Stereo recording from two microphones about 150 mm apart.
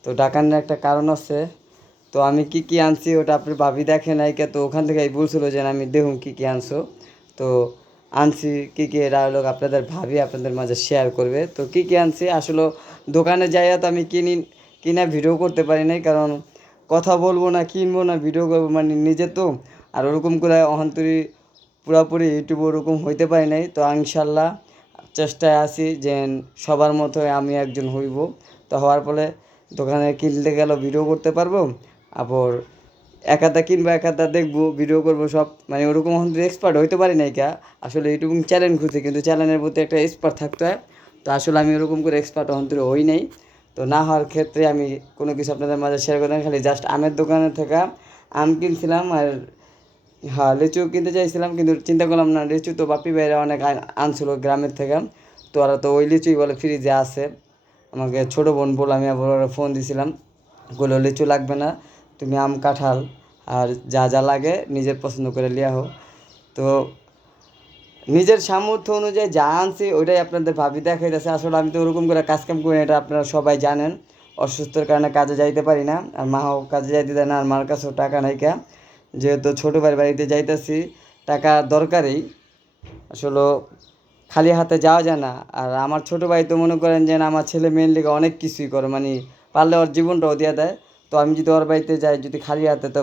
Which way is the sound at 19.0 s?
25° right (ahead or behind).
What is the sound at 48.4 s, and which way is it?
Speech, 30° right (ahead or behind).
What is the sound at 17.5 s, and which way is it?
Speech, 25° right (ahead or behind).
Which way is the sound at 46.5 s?
10° right (ahead or behind).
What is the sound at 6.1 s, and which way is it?
Speech, 10° right (ahead or behind).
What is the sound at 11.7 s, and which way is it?
Speech, 15° right (ahead or behind).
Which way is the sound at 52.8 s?
5° right (ahead or behind).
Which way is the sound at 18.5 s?
10° right (ahead or behind).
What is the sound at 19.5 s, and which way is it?
Speech, 5° right (ahead or behind).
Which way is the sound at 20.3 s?
10° right (ahead or behind).